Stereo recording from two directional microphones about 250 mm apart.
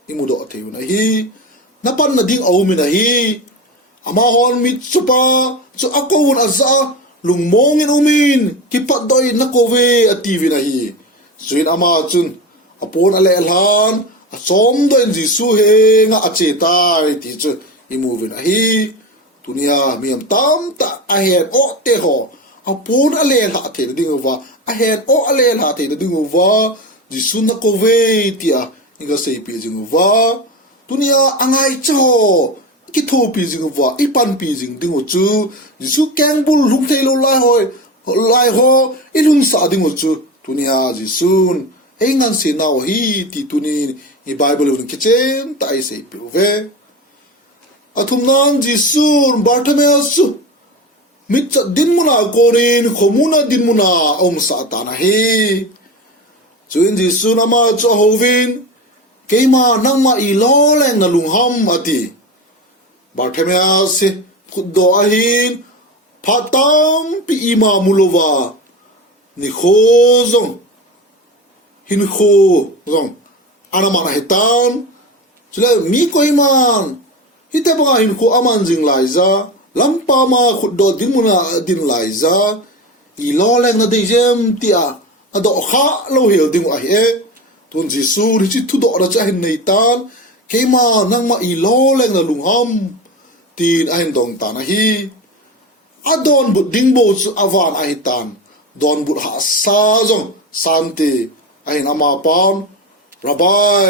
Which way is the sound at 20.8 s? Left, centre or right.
Left.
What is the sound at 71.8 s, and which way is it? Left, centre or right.
Speech, left.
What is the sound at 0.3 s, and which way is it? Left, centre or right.
Speech, left.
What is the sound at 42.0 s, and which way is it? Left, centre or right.
Speech, left.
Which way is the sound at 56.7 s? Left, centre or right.
Left.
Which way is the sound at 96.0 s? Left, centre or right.
Left.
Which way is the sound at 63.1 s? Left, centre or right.
Left.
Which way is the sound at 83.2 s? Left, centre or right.
Left.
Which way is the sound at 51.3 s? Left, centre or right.
Left.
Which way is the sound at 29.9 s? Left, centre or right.
Left.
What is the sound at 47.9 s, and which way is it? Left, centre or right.
Speech, left.